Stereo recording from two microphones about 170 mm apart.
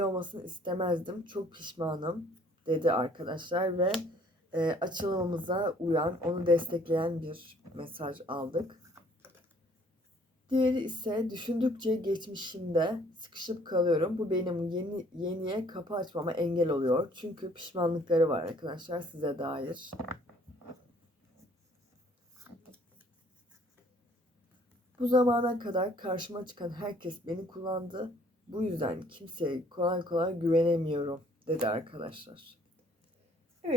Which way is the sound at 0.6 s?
25° right (ahead or behind).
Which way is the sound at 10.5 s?
30° right (ahead or behind).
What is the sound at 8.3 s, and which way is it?
Speech, 30° right (ahead or behind).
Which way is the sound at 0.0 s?
25° right (ahead or behind).